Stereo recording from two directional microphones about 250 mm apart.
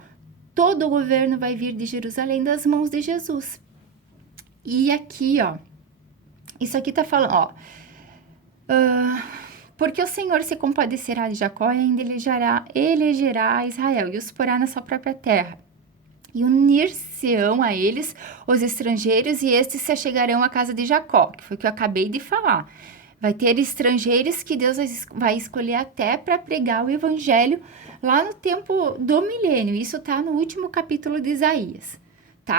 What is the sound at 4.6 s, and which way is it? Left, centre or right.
A woman's voice, right.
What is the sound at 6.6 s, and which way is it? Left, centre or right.
A woman's voice, right.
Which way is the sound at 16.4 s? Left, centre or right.
Right.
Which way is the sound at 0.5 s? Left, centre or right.
Right.